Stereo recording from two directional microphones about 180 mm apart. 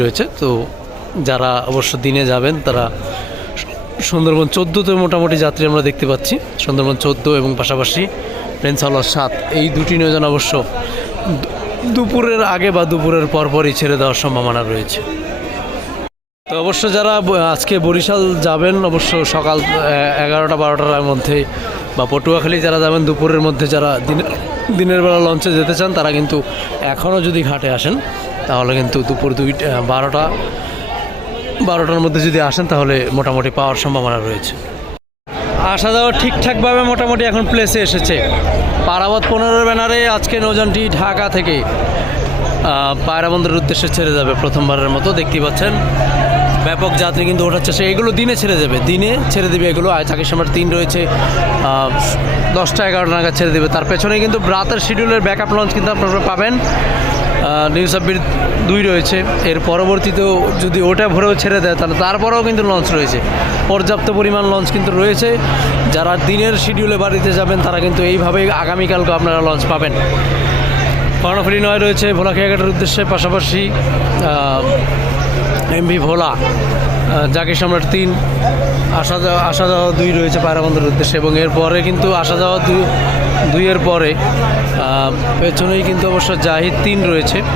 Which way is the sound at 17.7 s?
20° right (ahead or behind).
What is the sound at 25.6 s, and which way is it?
A man's voice, 20° right (ahead or behind).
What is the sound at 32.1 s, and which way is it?
A man's voice, 20° left (ahead or behind).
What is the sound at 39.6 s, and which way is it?
A man's voice, centre (ahead or behind).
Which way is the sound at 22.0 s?
10° left (ahead or behind).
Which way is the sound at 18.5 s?
5° right (ahead or behind).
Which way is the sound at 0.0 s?
Centre (ahead or behind).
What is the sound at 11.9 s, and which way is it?
Speech, centre (ahead or behind).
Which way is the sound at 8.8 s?
20° left (ahead or behind).